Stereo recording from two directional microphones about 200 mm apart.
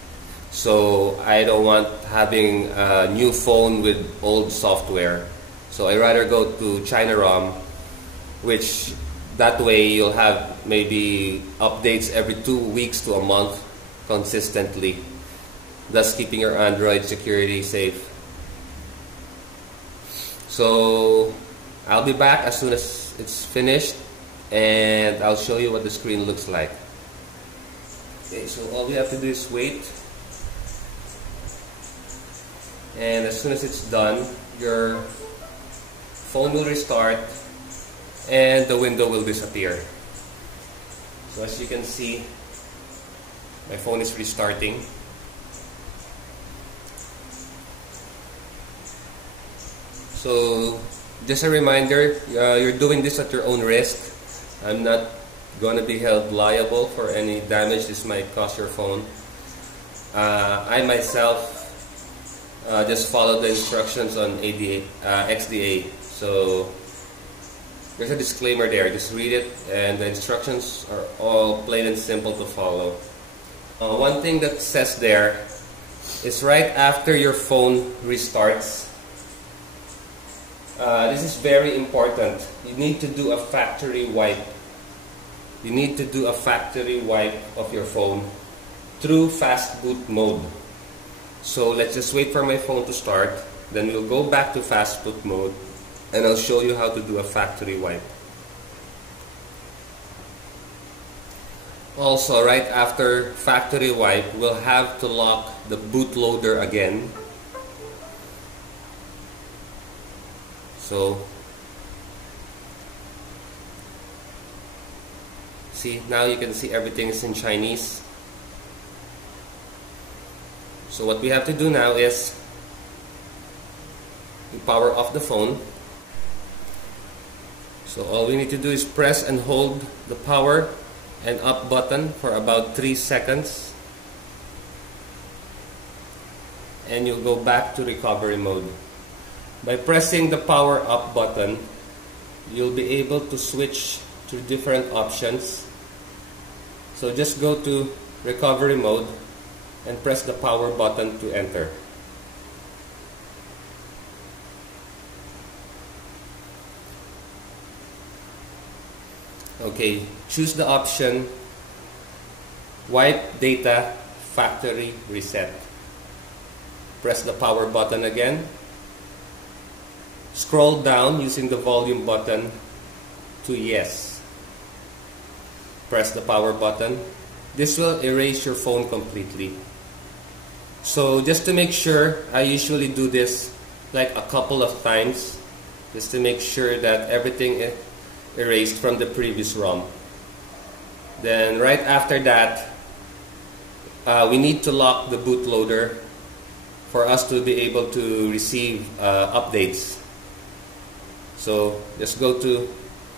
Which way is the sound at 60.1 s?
50° right (ahead or behind).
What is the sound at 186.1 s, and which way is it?
Speech, 40° right (ahead or behind).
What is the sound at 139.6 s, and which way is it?
Speech, 35° right (ahead or behind).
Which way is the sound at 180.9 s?
40° right (ahead or behind).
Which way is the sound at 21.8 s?
50° right (ahead or behind).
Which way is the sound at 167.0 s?
40° right (ahead or behind).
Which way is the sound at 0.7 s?
50° right (ahead or behind).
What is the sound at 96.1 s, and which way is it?
Speech, 50° right (ahead or behind).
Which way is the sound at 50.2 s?
45° right (ahead or behind).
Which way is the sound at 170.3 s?
40° right (ahead or behind).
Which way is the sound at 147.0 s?
35° right (ahead or behind).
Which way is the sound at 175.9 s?
35° right (ahead or behind).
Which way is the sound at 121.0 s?
55° right (ahead or behind).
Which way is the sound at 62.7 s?
50° right (ahead or behind).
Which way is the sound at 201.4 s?
40° right (ahead or behind).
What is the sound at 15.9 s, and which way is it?
A man's voice, 50° right (ahead or behind).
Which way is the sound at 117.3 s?
55° right (ahead or behind).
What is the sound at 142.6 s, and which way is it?
Speech, 35° right (ahead or behind).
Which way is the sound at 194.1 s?
40° right (ahead or behind).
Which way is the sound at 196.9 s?
40° right (ahead or behind).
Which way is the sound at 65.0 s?
50° right (ahead or behind).